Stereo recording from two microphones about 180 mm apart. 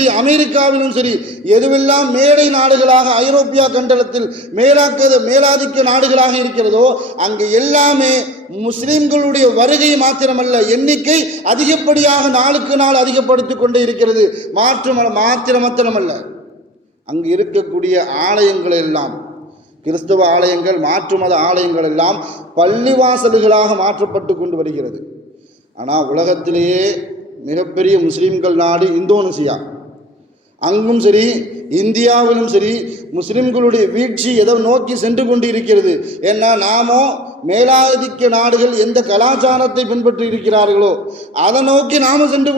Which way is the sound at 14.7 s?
45° right (ahead or behind).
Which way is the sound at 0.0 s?
35° right (ahead or behind).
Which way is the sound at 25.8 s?
40° right (ahead or behind).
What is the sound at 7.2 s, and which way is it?
A man's voice, 40° right (ahead or behind).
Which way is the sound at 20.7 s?
45° right (ahead or behind).